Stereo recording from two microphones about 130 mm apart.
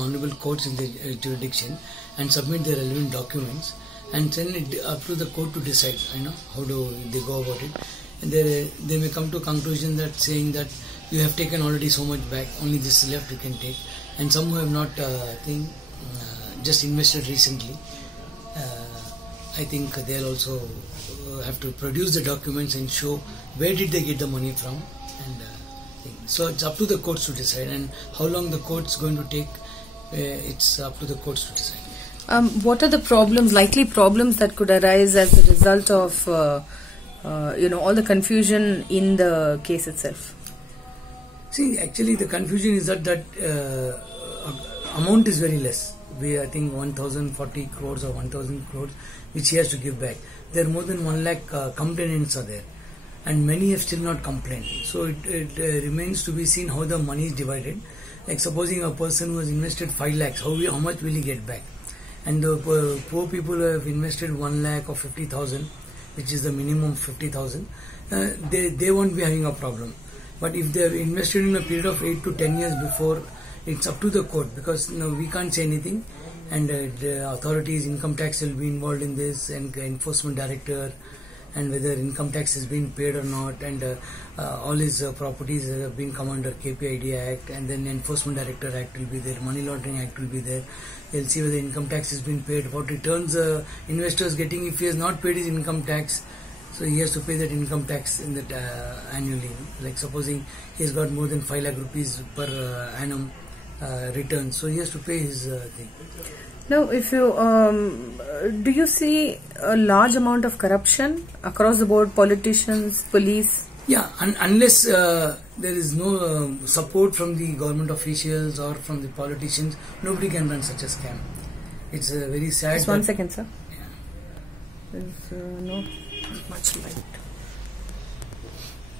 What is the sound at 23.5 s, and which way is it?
Speech, 5° left (ahead or behind).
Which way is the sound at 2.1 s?
10° left (ahead or behind).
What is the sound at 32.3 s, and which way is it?
A woman's voice, 25° left (ahead or behind).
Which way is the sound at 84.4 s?
15° left (ahead or behind).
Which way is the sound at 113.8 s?
Centre (ahead or behind).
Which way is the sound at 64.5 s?
5° left (ahead or behind).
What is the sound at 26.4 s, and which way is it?
A woman's voice, 5° left (ahead or behind).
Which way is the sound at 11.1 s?
10° left (ahead or behind).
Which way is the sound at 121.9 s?
5° left (ahead or behind).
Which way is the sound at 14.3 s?
5° left (ahead or behind).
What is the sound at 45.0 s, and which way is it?
A man's voice, 5° left (ahead or behind).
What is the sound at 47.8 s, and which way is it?
A man's voice, centre (ahead or behind).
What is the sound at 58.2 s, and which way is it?
A man's voice, 5° left (ahead or behind).